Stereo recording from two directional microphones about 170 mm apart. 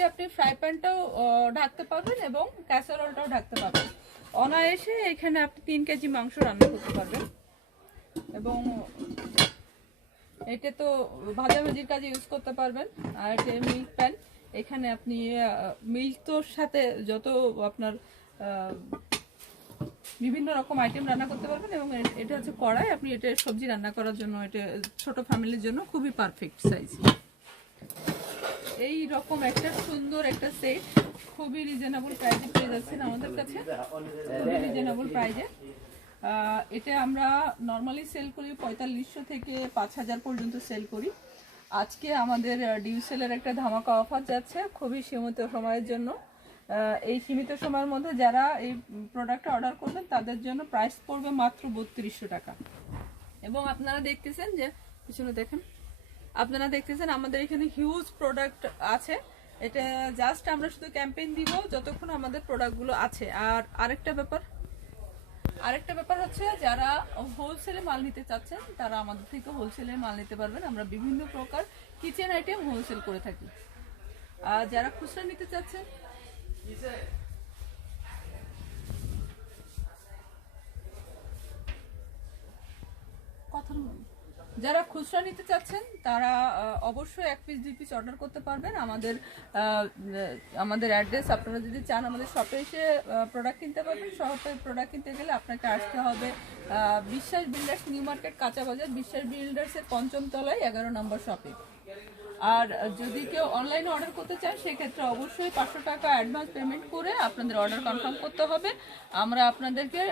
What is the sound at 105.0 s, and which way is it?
Speech, 30° right (ahead or behind).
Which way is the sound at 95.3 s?
20° right (ahead or behind).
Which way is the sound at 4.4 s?
45° right (ahead or behind).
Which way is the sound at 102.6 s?
30° right (ahead or behind).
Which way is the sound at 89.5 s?
35° right (ahead or behind).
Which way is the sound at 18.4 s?
50° right (ahead or behind).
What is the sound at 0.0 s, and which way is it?
A woman's voice, 50° right (ahead or behind).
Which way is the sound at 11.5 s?
40° right (ahead or behind).